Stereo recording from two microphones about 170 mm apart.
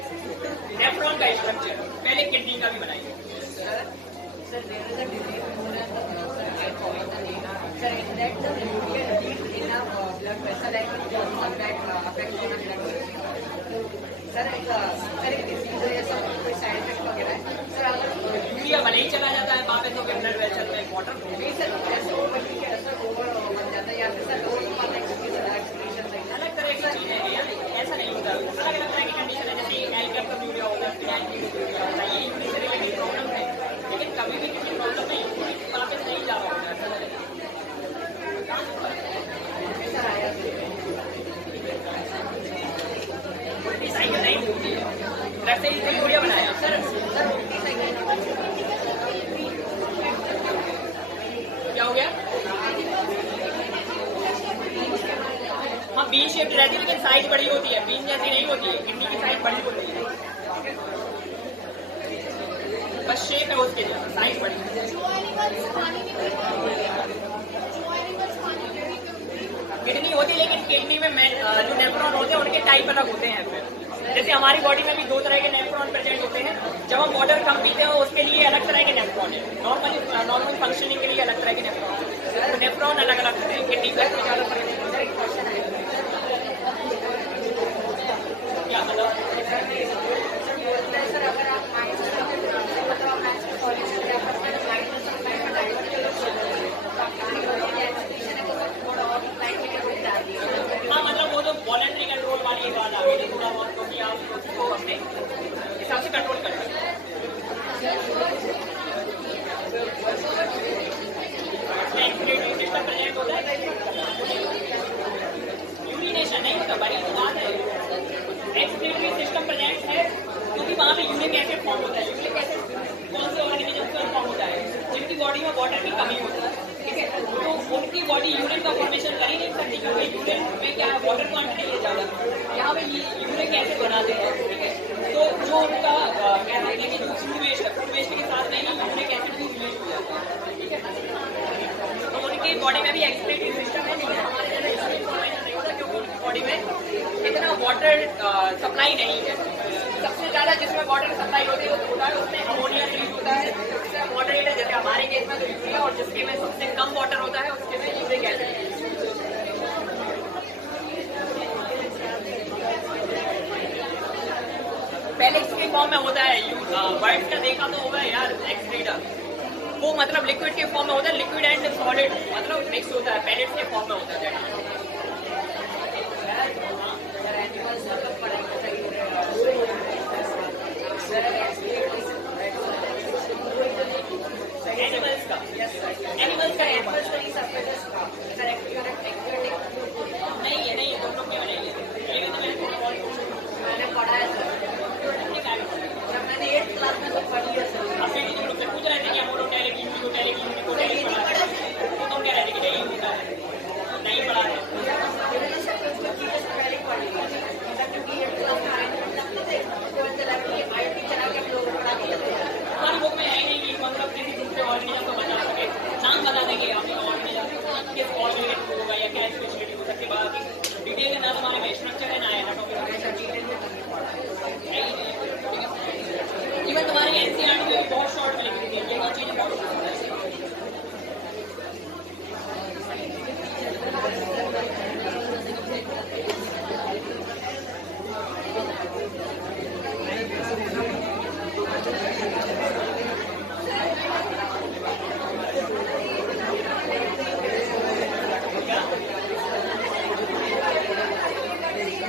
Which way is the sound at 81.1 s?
20° right (ahead or behind).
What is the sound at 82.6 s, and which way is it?
A woman's voice, 10° right (ahead or behind).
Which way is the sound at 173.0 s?
5° right (ahead or behind).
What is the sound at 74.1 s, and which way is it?
A woman's voice, 10° right (ahead or behind).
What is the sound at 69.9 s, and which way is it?
A woman's voice, 20° left (ahead or behind).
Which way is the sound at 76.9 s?
20° right (ahead or behind).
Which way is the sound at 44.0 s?
15° left (ahead or behind).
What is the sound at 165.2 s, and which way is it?
A woman's voice, 15° right (ahead or behind).